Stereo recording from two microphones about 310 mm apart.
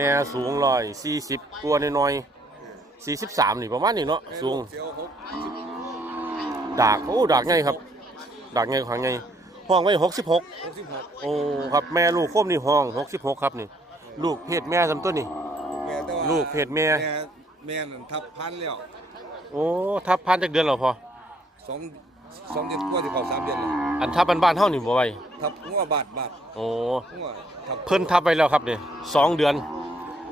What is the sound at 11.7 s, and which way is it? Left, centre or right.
Speech, centre.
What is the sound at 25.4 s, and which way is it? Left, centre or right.
A man's voice, right.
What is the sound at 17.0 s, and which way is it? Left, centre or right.
A man's voice, right.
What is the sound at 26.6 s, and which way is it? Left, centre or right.
A man's voice, centre.